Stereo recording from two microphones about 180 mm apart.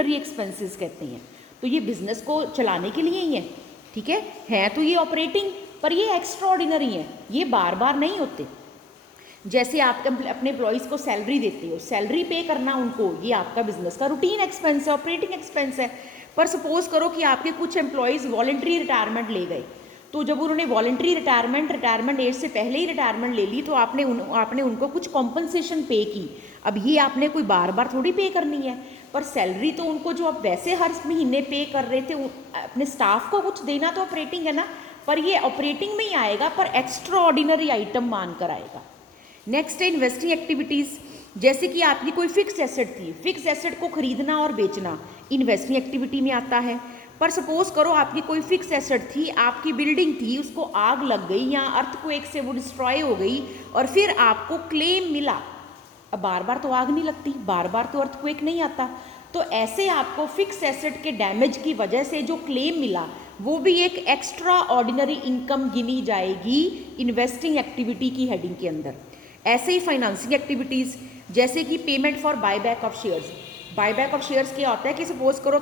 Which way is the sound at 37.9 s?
25° right (ahead or behind).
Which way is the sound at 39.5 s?
50° right (ahead or behind).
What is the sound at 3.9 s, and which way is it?
A woman's voice, 50° right (ahead or behind).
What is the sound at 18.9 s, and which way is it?
A woman's voice, 40° right (ahead or behind).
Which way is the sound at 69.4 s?
50° right (ahead or behind).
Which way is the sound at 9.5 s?
50° right (ahead or behind).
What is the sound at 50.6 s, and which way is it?
A woman's voice, 40° right (ahead or behind).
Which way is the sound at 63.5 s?
50° right (ahead or behind).